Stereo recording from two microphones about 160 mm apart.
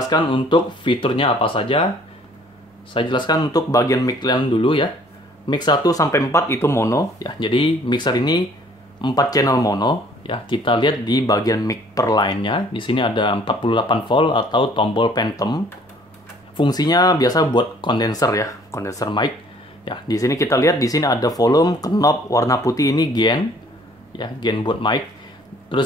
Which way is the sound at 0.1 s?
30° left (ahead or behind).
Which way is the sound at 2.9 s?
30° left (ahead or behind).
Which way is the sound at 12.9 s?
30° left (ahead or behind).